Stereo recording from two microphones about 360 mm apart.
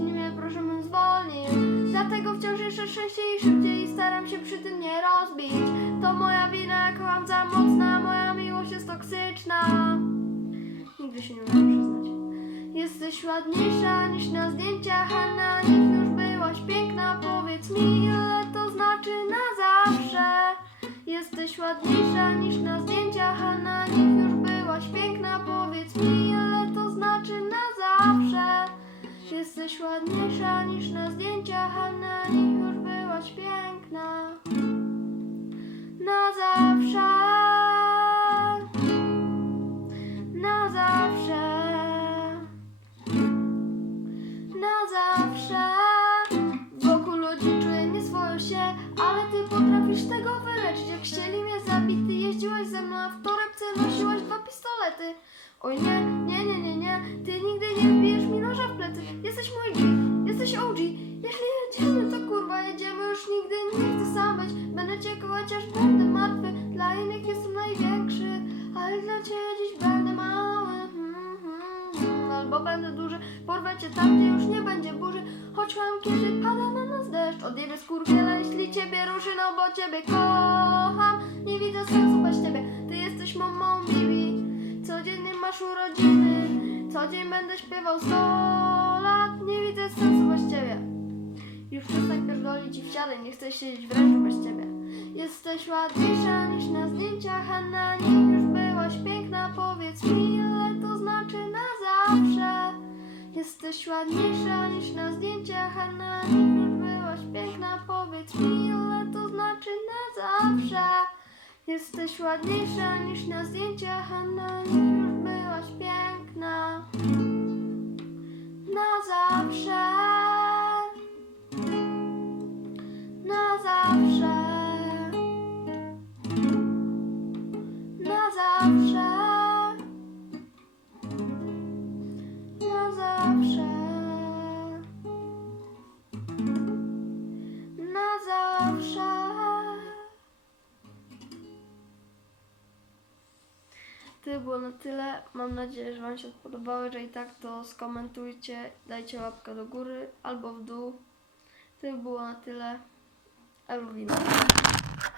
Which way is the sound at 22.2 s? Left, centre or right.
Centre.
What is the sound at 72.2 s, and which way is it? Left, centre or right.
Music, centre.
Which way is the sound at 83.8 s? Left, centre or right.
Centre.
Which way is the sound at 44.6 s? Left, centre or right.
Centre.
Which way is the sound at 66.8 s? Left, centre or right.
Centre.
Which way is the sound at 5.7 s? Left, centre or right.
Centre.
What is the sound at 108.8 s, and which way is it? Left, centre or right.
Music, centre.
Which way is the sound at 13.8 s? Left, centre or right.
Centre.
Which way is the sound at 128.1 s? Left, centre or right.
Centre.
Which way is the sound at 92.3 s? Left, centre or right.
Centre.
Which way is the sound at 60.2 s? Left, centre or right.
Centre.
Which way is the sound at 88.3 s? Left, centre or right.
Centre.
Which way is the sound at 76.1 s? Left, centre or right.
Centre.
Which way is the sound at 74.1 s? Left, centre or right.
Centre.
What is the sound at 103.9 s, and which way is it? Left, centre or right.
Music, centre.